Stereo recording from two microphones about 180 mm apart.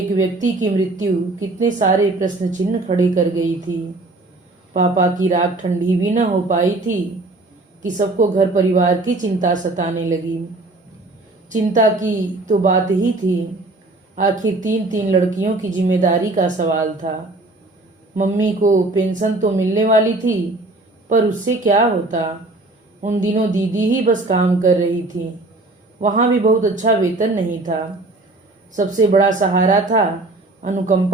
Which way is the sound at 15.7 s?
45° right (ahead or behind).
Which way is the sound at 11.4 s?
45° right (ahead or behind).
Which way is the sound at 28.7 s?
45° right (ahead or behind).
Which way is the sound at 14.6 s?
45° right (ahead or behind).